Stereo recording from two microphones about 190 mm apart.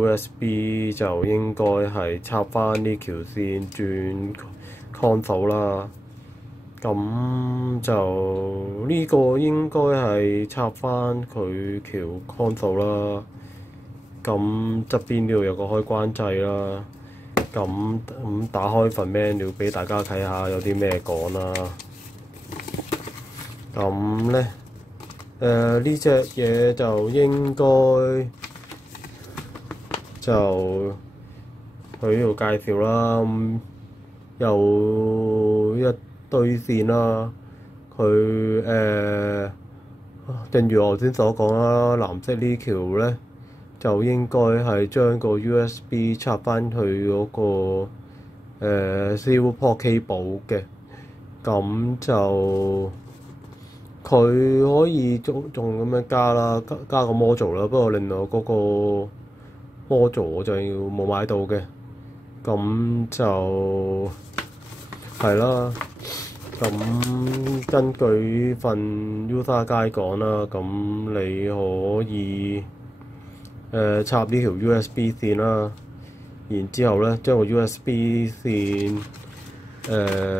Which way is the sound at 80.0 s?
5° left (ahead or behind).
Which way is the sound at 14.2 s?
10° left (ahead or behind).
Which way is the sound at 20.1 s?
10° left (ahead or behind).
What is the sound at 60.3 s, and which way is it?
Speech, 15° left (ahead or behind).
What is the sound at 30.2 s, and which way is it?
Speech, 20° left (ahead or behind).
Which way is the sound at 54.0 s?
15° left (ahead or behind).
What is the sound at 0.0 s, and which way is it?
Mantra, 10° left (ahead or behind).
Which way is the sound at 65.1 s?
15° left (ahead or behind).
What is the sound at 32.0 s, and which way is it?
Speech, 10° left (ahead or behind).